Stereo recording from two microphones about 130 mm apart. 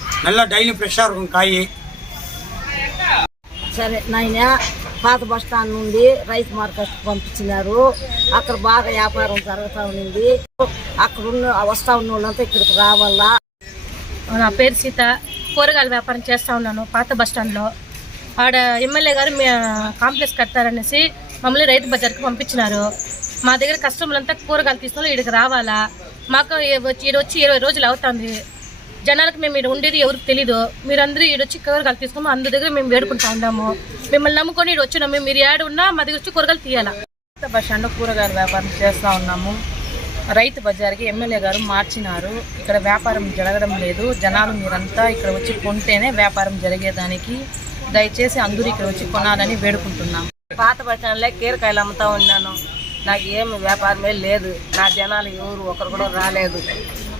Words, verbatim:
நல்லா டெய்லி ஃப்ரெஷ்ஷாக இருக்கும் காய். సరే నాయన పాత బస్ స్టాండ్ నుండి రైతు మార్కెట్ పంపించినారు. అక్కడ బాగా వ్యాపారం జరుగుతూ ఉంది. అక్కడ ఉన్న వస్తూ ఉన్న వాళ్ళంతా ఇక్కడికి రావాలా. నా పేరు సీత, కూరగాయల వ్యాపారం చేస్తూ ఉన్నాను పాత బస్ స్టాండ్లో. ఆడ ఎమ్మెల్యే గారు కాంప్లెక్స్ కడతారనేసి మమ్మల్ని రైతు బజార్కి పంపించినారు. మా దగ్గర కస్టమర్లంతా కూరగాయలు తీసుకొని ఇక్కడికి రావాలా. మాకు ఈడ వచ్చి ఇరవై రోజులు అవుతుంది. జనాలకు మేము ఇక్కడ ఉండేది ఎవరికి తెలీదు. మీరందరూ ఈడొచ్చి కూరగాయలు తీసుకొని అందరి దగ్గర మేము వేడుకుంటూ ఉన్నాము. మిమ్మల్ని నమ్ముకొని ఇక్కడ వచ్చినాము. మీరు ఏడు ఉన్నా మా దగ్గర వచ్చి కూరగాయలు తీయాలా. కొత్త బస్ స్టాండ్లో కూరగాయల వ్యాపారం చేస్తూ ఉన్నాము. రైతు బజార్కి ఎమ్మెల్యే గారు మార్చినారు. ఇక్కడ వ్యాపారం జరగడం లేదు. జనాలు మీరంతా ఇక్కడ వచ్చి కొంటేనే వ్యాపారం జరిగేదానికి దయచేసి అందరూ ఇక్కడ వచ్చి కొనాలని వేడుకుంటున్నాం. పాత బస్ స్టాండ్లో కీరకాయలు అమ్ముతూ ఉన్నాను. నాకు ఏమి వ్యాపారమే లేదు. నా జనాలు ఎవరు ఒకరు కూడా రాలేదు.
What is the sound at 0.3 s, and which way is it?
Speech, centre (ahead or behind).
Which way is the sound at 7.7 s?
15° right (ahead or behind).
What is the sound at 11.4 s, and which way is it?
Speech, 10° right (ahead or behind).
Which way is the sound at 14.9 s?
5° right (ahead or behind).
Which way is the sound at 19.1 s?
Centre (ahead or behind).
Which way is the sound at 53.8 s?
5° right (ahead or behind).